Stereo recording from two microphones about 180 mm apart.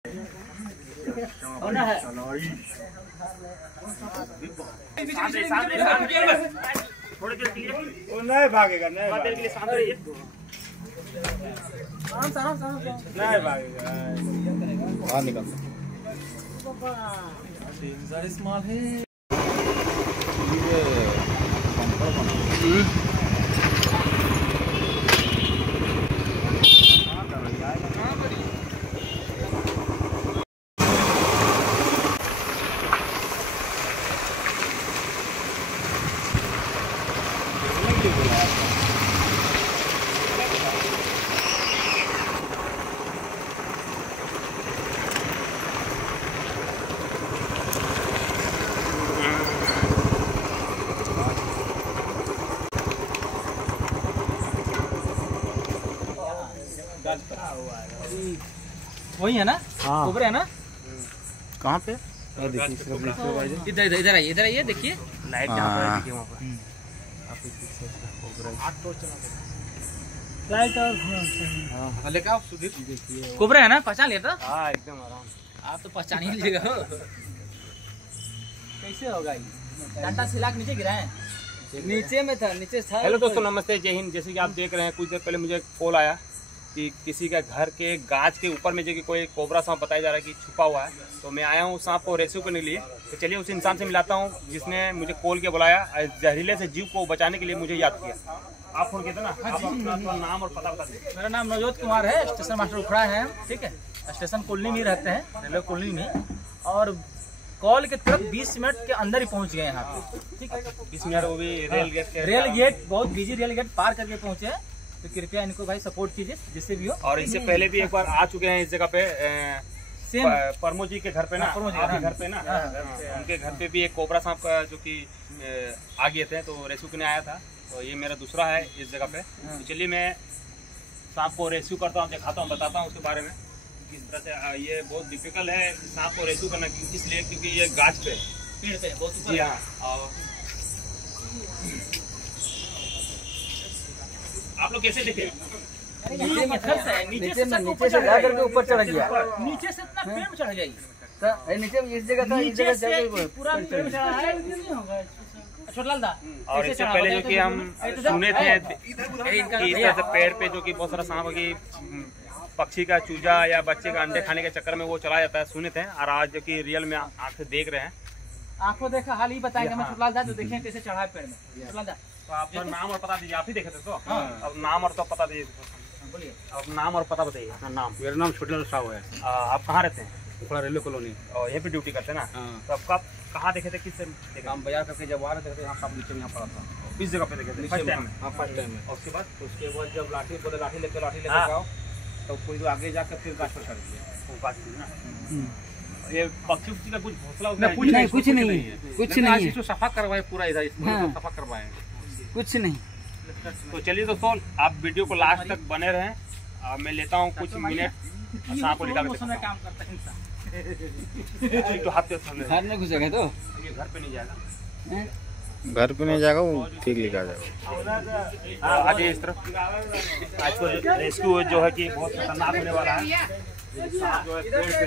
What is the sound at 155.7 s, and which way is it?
Speech, 10° left (ahead or behind).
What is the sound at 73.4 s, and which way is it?
Speech, 25° right (ahead or behind).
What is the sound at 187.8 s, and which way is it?
Speech, 25° right (ahead or behind).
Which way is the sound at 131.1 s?
25° right (ahead or behind).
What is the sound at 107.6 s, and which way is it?
Speech, 5° left (ahead or behind).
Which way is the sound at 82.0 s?
55° right (ahead or behind).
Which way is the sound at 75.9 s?
65° right (ahead or behind).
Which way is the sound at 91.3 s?
30° right (ahead or behind).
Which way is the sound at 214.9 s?
40° right (ahead or behind).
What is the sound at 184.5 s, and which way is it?
Speech, 5° left (ahead or behind).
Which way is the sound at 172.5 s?
Centre (ahead or behind).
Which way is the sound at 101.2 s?
Centre (ahead or behind).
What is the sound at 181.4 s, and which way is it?
Speech, 15° right (ahead or behind).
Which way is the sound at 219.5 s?
65° right (ahead or behind).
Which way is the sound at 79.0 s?
20° right (ahead or behind).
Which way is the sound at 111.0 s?
5° right (ahead or behind).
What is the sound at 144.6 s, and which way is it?
Cricket, 65° right (ahead or behind).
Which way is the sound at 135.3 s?
65° right (ahead or behind).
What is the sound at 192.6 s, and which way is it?
Speech, 10° left (ahead or behind).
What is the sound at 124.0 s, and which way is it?
Speech, 25° right (ahead or behind).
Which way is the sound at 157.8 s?
5° left (ahead or behind).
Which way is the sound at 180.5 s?
5° left (ahead or behind).